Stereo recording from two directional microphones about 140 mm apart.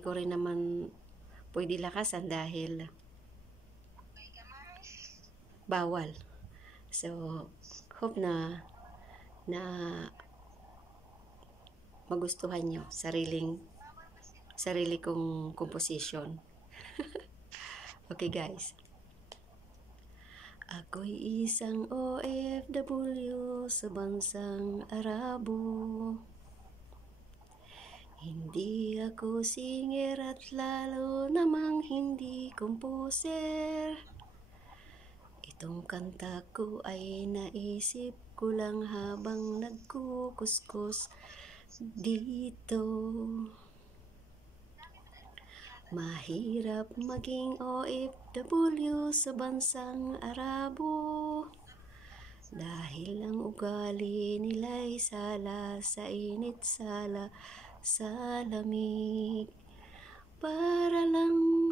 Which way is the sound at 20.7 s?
5° left (ahead or behind).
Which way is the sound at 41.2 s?
5° left (ahead or behind).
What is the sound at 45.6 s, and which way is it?
Whispering, 20° right (ahead or behind).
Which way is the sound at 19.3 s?
25° right (ahead or behind).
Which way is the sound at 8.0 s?
5° left (ahead or behind).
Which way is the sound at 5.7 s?
5° left (ahead or behind).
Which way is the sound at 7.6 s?
20° right (ahead or behind).